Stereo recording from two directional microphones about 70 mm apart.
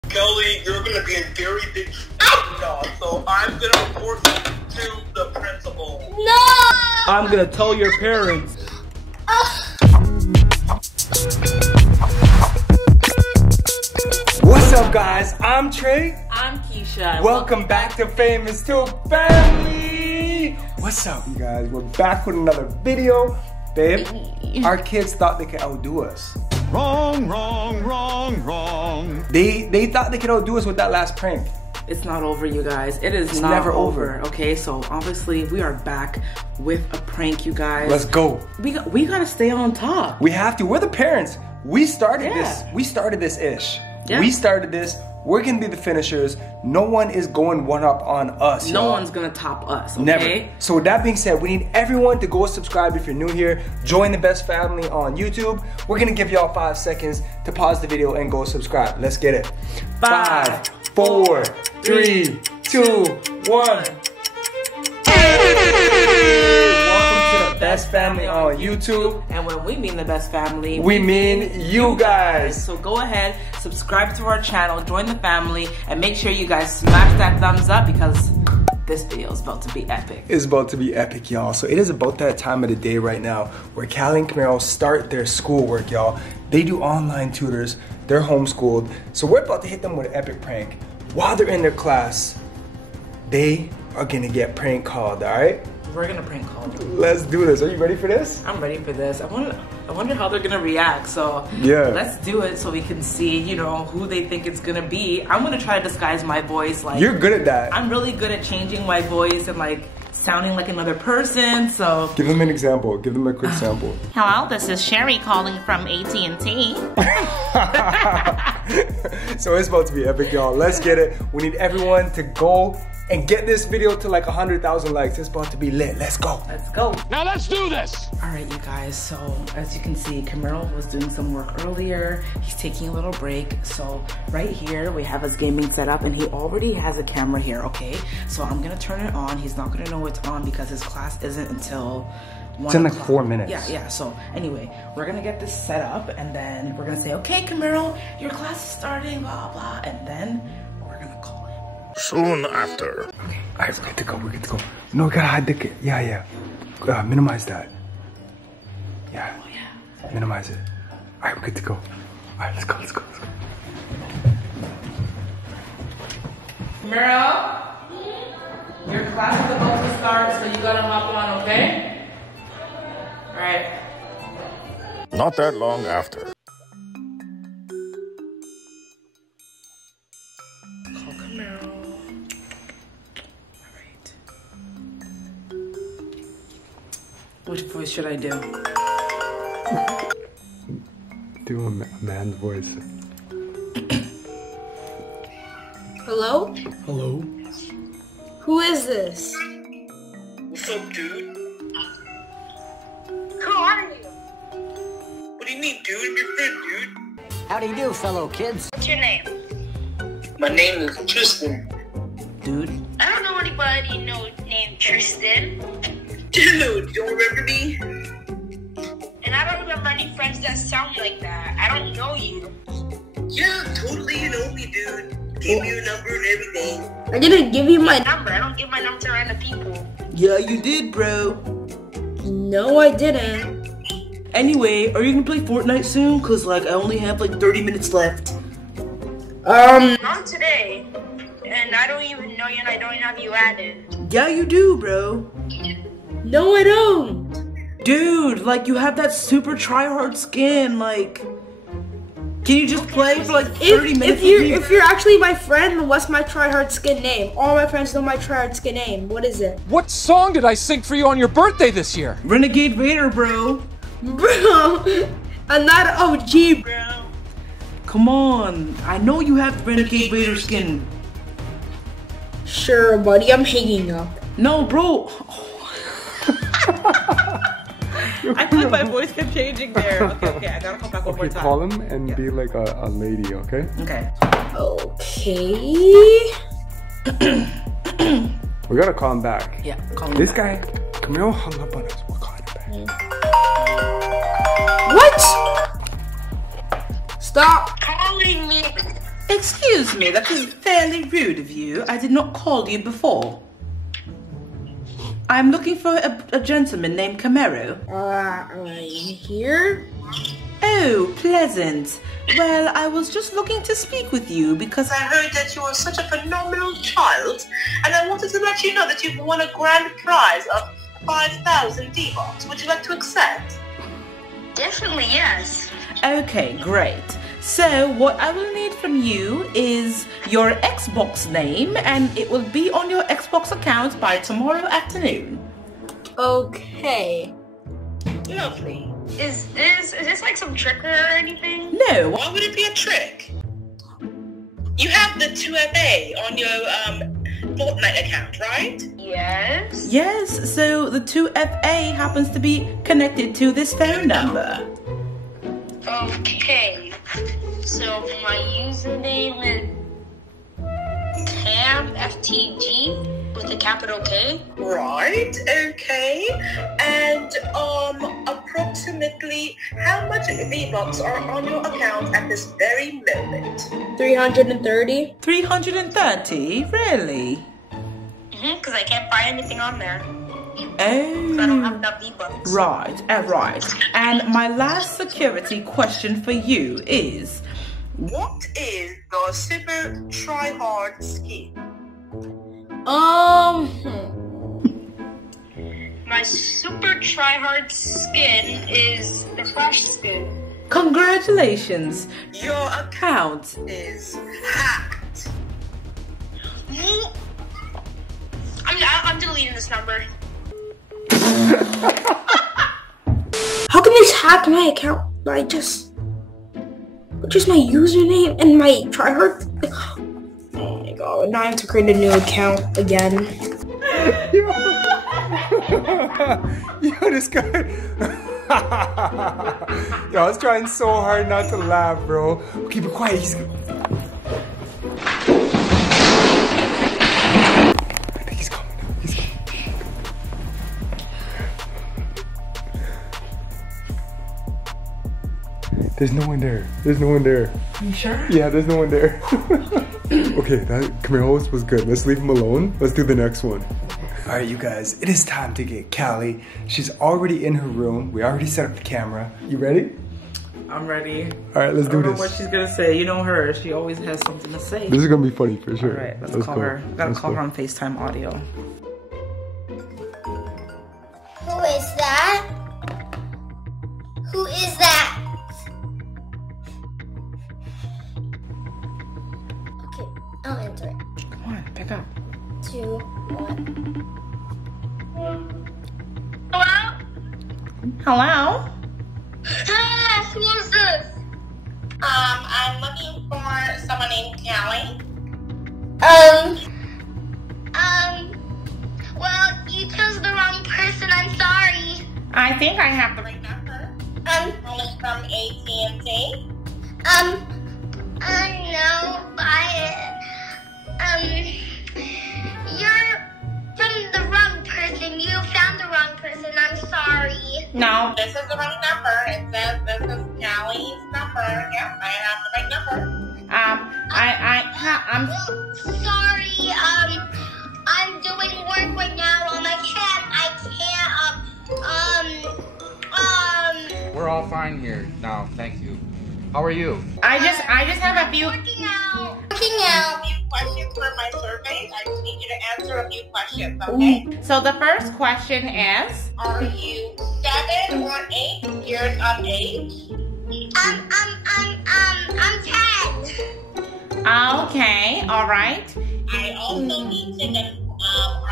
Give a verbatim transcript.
Kelly, you're going to be in very big trouble, so I'm going to report you to the principal. No! I'm going to tell your parents. What's up, guys? I'm Trey. I'm Keisha. Welcome, Welcome back to Famous two Family. What's up, you guys? We're back with another video. Babe, our kids thought they could outdo us. Wrong, wrong, wrong, wrong. They they thought they could outdo us with that last prank. It's not over, you guys. It is it's not never over. over. Okay, so obviously we are back with a prank, you guys. Let's go. We got, we gotta stay on top. We have to. We're the parents. We started yeah. this. We started this ish. Yeah. We started this. We're gonna be the finishers. No one is going one up on us. No one's gonna top us, okay? Never. So with that being said, we need everyone to go subscribe if you're new here. Join the best family on YouTube. We're gonna give y'all five seconds to pause the video and go subscribe. Let's get it. Five, five four, three, two, one. Best family on YouTube. And when we mean the best family, we, we mean, mean you guys. guys. So go ahead, subscribe to our channel, join the family, and make sure you guys smash that thumbs up because this video is about to be epic. It's about to be epic, y'all. So it is about that time of the day right now where Callie and Camaro start their schoolwork, y'all. They do online tutors. They're homeschooled. So we're about to hit them with an epic prank. While they're in their class, they are gonna get prank called, all right? We're gonna prank call them. Let's do this. Are you ready for this? I'm ready for this. I wonder, I wonder how they're gonna react. So yeah, let's do it so we can see, you know, who they think it's gonna be. I'm gonna try to disguise my voice. Like you're good at that. I'm really good at changing my voice and like sounding like another person. So give them an example. Give them a quick sample. Hello, this is Sherry calling from A T and T. So it's about to be epic, y'all. Let's get it. We need everyone to go and get this video to like one hundred thousand likes. It's about to be lit. Let's go. Let's go. Now let's do this. All right, you guys. So as you can see, Camaro was doing some work earlier. He's taking a little break. So right here, we have his gaming setup and he already has a camera here, okay? So I'm gonna turn it on. He's not gonna know it's on because his class isn't until one It's in like four minutes. Yeah, yeah. So anyway, we're gonna get this set up and then we're gonna say, okay, Camaro, your class is starting, blah, blah. And then we're gonna call him. Soon after. Okay, all right, we're good to go, we're good to go. No, we gotta hide the kid. Yeah, yeah. Uh, minimize that. Yeah. Oh, yeah. Minimize it. All right, we're good to go. All right, let's go, let's go, let's go. Camaro, your class is about to start, so you gotta hop on, okay? All right. Not that long after. Call Camaro. All right. Which voice should I do? Do a man's voice. Hello? Hello? Who is this? What's up, dude? Who are you? What do you mean, dude? I'm your friend, dude. How do you do, fellow kids? What's your name? My name is Tristan. Dude? I don't know anybody named Tristan. Dude, you don't remember me? And I don't remember any friends that sound like that. I don't know you. Yeah, totally you know me, dude. Gave you a number and everything. I didn't give you my number. I don't give my number to random people. Yeah, you did, bro. No, I didn't. Anyway, are you gonna play Fortnite soon? Cause like I only have like thirty minutes left. Um, not today. And I don't even know you and I don't have you added. Yeah, you do, bro. No, I don't. Dude, like you have that super tryhard skin, like. Can you just play for like thirty if, minutes? If you're, if you're actually my friend, then what's my tryhard skin name? All my friends know my tryhard skin name. What is it? What song did I sing for you on your birthday this year? Renegade Vader, bro. Bro, I'm not an O G, bro. Come on. I know you have Renegade Vader skin. Sure, buddy. I'm hanging up. No, bro. I feel like my voice kept changing there. Okay, okay, I gotta come back one okay, more time. Call him and yeah. be like a, a lady, okay? Okay. Okay. We gotta call him back. Yeah, call him This back. guy, Camaro hung up on us. What? Stop calling me. Excuse me, that is fairly rude of you. I did not call you before. I'm looking for a, a gentleman named Camaro. Uh, are you here? Oh, pleasant. Well, I was just looking to speak with you because I heard that you were such a phenomenal child, and I wanted to let you know that you've won a grand prize of five thousand D-Bucks. Would you like to accept? Definitely, yes. Okay, great. So what I will need from you is your Xbox name, and it will be on your Xbox account by tomorrow afternoon. Okay. Lovely. Is this, is this like some trick or anything? No. Why would it be a trick? You have the two F A on your um, Fortnite account, right? Yes. Yes, so the two F A happens to be connected to this phone number. Okay. So my username is Cam F T G with a capital K. Right, okay. And um approximately how much V-Bucks are on your account at this very moment? three hundred thirty. three hundred thirty? Really? Mm-hmm, because I can't buy anything on there. Oh, I don't have enough V-Bucks. Right, uh, right. And my last security question for you is, what is the super try-hard scheme? Um, my super try-hard skin is the Flash skin. Congratulations! Your account is hacked. I'm, I'm deleting this number. How can you hack my account by just just my username and my tryhard? Oh my god! Now I have to create a new account again. Yo, Yo this guy. Yo, I was trying so hard not to laugh, bro. Keep it quiet. He's... There's no one there. There's no one there. Are you sure? Yeah, there's no one there. Okay, that Camaro was good. Let's leave him alone. Let's do the next one. All right, you guys, it is time to get Callie. She's already in her room. We already set up the camera. You ready? I'm ready. All right, let's do this. I don't know what she's gonna say. You know her. She always has something to say. This is gonna be funny for sure. All right, let's, let's call go. her. Gotta let's call go. her on FaceTime audio. Who is that? Who is that? I'll enter it. Come on, pick up. Two, one. Hello? Hello? Hey, who's this? Um, I'm looking for someone named Callie. Um, um, well, you chose the wrong person. I'm sorry. I think I have the right number. Um, calling from A T and T. Um, I know, but Um, you're from the wrong person. You found the wrong person. I'm sorry. No. This is the wrong number. It says this is Callie's number. Yeah, I have the right number. Um, I, I, ha, I'm sorry. Um, I'm doing work right now. Um, I can't, I can't, um, um. We're all fine here now. Thank you. How are you? I just, I just have a few. Working out. Working out. Questions for my survey. I just need you to answer a few questions, okay? So the first question is, are you seven or eight years of age? Um, um, um, um, I'm ten. Okay, all right. I also need to know, um,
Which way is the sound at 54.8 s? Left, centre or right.
Centre.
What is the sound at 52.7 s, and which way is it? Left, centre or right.
Speech, centre.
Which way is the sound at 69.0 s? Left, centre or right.
Left.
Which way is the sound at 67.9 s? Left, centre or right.
Left.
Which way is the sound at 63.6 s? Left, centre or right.
Centre.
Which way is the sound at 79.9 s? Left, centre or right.
Centre.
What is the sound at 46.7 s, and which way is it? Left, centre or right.
Speech, centre.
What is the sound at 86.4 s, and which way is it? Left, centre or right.
Speech, centre.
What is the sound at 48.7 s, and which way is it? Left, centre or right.
Speech, left.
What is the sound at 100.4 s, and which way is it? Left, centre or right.
Speech, centre.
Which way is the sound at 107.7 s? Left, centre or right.
Left.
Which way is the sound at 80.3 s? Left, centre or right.
Centre.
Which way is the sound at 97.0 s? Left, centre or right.
Centre.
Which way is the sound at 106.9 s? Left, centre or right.
Centre.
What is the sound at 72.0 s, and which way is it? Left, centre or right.
Speech, left.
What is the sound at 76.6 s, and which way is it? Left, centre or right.
Speech, centre.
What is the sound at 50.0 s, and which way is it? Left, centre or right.
Speech, centre.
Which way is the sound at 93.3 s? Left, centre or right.
Centre.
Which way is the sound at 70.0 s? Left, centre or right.
Left.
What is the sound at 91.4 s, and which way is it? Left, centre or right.
Speech, centre.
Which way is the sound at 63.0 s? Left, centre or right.
Centre.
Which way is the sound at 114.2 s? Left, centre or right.
Centre.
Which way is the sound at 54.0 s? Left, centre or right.
Centre.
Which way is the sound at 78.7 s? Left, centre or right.
Centre.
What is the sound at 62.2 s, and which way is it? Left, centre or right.
Music, centre.